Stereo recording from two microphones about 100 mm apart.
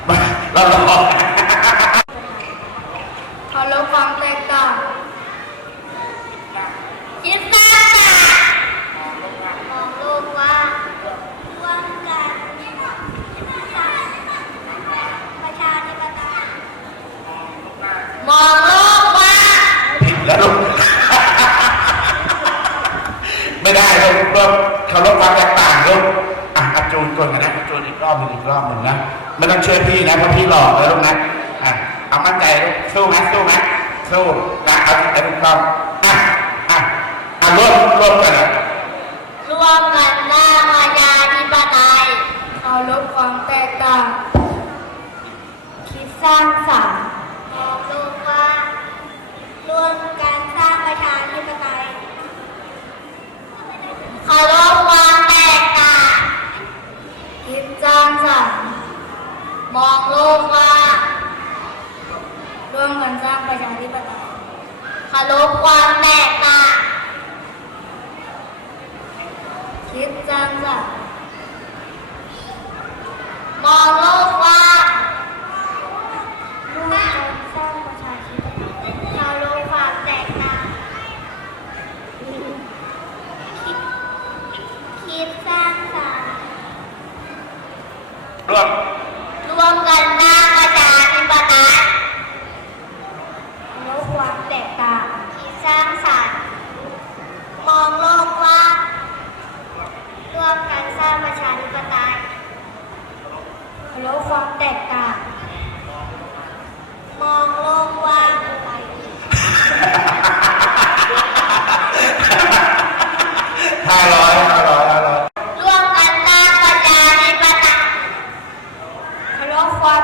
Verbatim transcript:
เราหลอกขอลบความแตกต่างคิดสร้างสรรค์มองโลกว่าร่วมกันประชาธิปไตยมองโลกว่าผิดแล้วลูกไม่ได้ลูกลูกเขาลบความแตกต่างลูกอ่ะอัดจูนก่อนกันนะอัดจูนอีกรอบหนึ่งอีกรอบหนึ่งนะไม่ต้องช่วยพี่นะเพราะพี่หลอกแล้วลูกนะอ่ะเอามั่นใจลูกสู้ไหมสู้ไหมสู้นะเอาเอาเป็นกล้องอ่ะอ่ะอ่ะร่วมร่วมกันร่วมกันสร้างประชาธิปไตยเอาลบความแตกต่างคิดสร้างสรรค์มองโลกว่าร่วมกันสร้างประชาธิปไตยเคารพความแตกต่างคิดสร้างสรรค์มองโลกว่าร่วมกันสร้างประชาธิปไตยเคารพความแตกต่างคิดสร้างสรรค์มองโลกว่าร่วมกันสร้างประชาธิปไตยเคารพความแตกต่างคิดคิดสร้างสรรค์ร่วมร่วมกันสร้างประชาธิปไตยลดความแตกต่างคิดสร้างสรรค์มองโลกว่าร่วมกันสร้างประชาธิปไตยลดความแตกต่างมองโลกว่าห้าร้อยห้าร้อยห้าร้อยร่วมกันสร้างประชาธิปไตยลดความ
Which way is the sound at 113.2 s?
55° left (ahead or behind).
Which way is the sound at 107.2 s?
55° left (ahead or behind).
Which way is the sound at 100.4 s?
55° left (ahead or behind).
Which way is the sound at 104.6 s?
55° left (ahead or behind).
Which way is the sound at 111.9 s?
55° left (ahead or behind).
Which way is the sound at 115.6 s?
60° left (ahead or behind).